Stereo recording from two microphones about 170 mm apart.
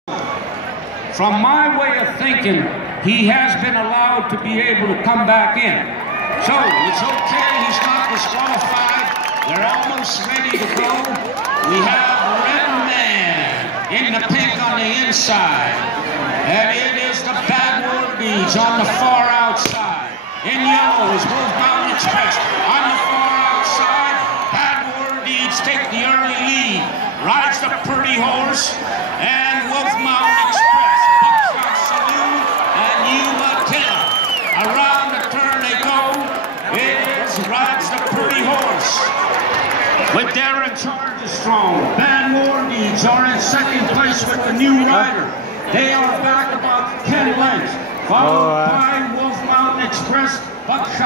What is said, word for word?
From my way of thinking, he has been allowed to be able to come back in. So it's okay, he's not disqualified. They're almost ready to go. We have Redman in the pink on the inside. And it is the Bad Wolverines on the far outside. In yellow is Wolfbound Express. On the far outside, Bad Wolverines take the early lead. Rides the pretty horse, and Wolfbound Express, Buckshot Saloon, and Yuma Killer. Around the turn they go. It is Rides the Pretty Horse. With Darren Charge Strong, Bad Wolverines are in second place with the new rider. They are back about ten lengths, followed by Wolfbound Express, Buckshot.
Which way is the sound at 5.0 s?
70° left (ahead or behind).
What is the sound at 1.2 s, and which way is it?
A man's voice, 70° left (ahead or behind).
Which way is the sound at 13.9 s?
60° left (ahead or behind).